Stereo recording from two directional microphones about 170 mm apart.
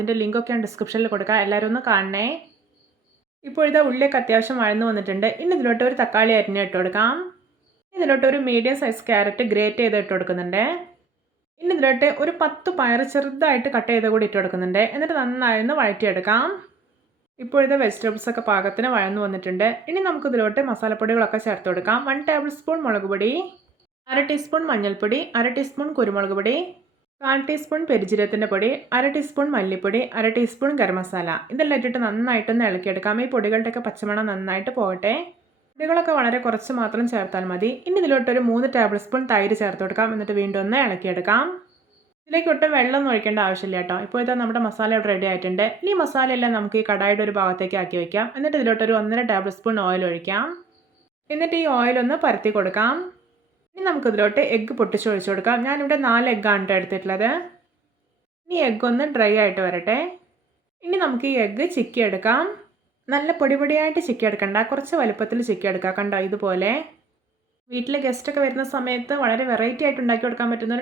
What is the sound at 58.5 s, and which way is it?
Speech, 15° right (ahead or behind).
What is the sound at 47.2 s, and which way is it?
Speech, 15° right (ahead or behind).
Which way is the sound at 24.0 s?
20° right (ahead or behind).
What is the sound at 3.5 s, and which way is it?
Speech, 15° right (ahead or behind).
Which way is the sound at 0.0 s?
15° right (ahead or behind).